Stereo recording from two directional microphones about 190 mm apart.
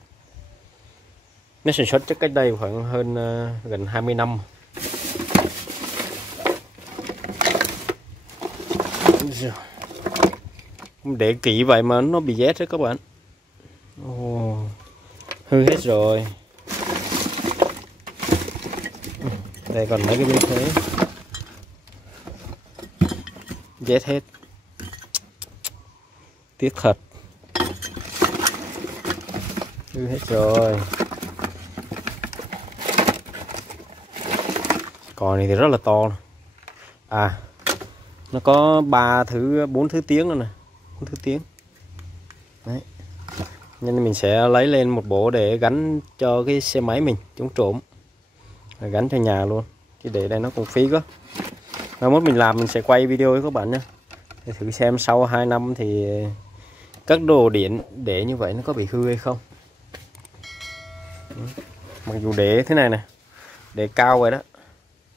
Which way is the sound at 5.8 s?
25° right (ahead or behind).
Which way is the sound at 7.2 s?
45° right (ahead or behind).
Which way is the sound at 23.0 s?
5° right (ahead or behind).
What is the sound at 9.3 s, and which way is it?
Drawer open or close, 20° right (ahead or behind).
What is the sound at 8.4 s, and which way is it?
Patter, 20° right (ahead or behind).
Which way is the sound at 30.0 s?
10° right (ahead or behind).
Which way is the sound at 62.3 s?
10° right (ahead or behind).